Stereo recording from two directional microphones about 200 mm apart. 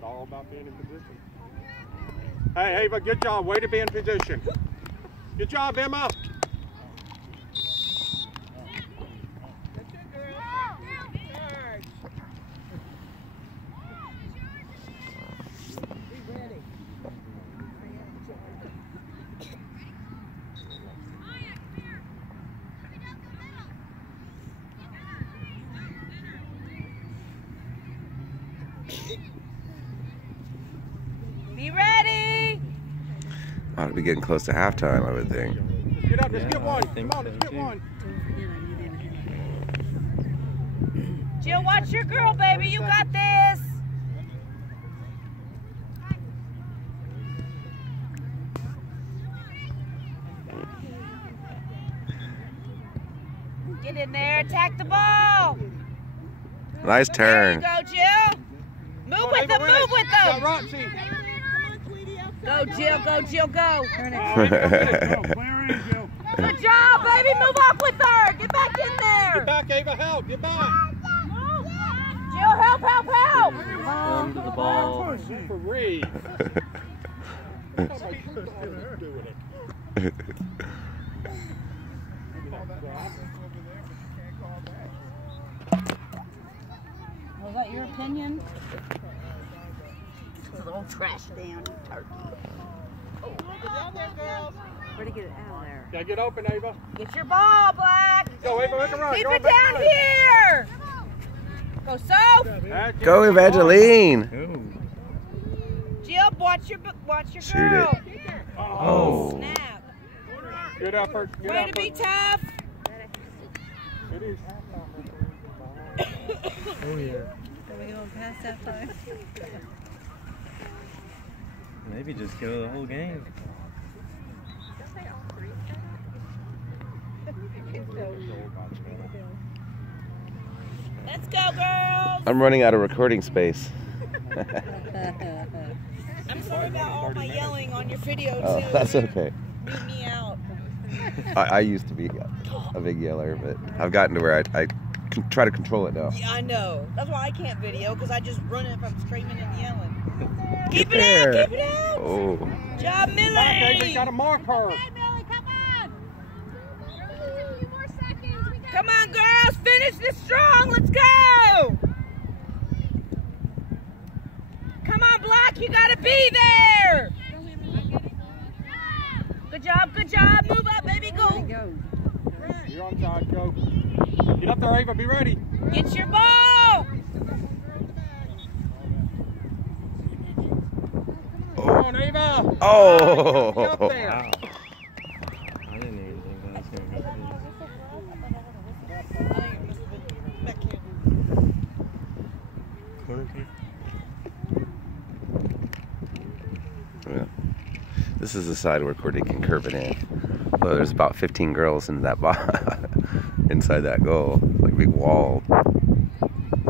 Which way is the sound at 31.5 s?
55° right (ahead or behind).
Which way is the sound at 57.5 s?
55° right (ahead or behind).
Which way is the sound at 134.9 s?
40° left (ahead or behind).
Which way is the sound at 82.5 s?
30° right (ahead or behind).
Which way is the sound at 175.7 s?
50° right (ahead or behind).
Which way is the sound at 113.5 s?
55° left (ahead or behind).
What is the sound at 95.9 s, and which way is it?
Speech, 50° right (ahead or behind).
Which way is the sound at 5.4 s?
10° left (ahead or behind).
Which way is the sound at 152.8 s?
40° right (ahead or behind).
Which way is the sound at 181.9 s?
55° left (ahead or behind).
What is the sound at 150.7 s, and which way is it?
Speech, 35° right (ahead or behind).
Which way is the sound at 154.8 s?
45° right (ahead or behind).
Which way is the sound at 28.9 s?
60° right (ahead or behind).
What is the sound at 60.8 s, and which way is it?
Vehicle, 65° left (ahead or behind).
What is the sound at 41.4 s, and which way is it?
Speech, 55° right (ahead or behind).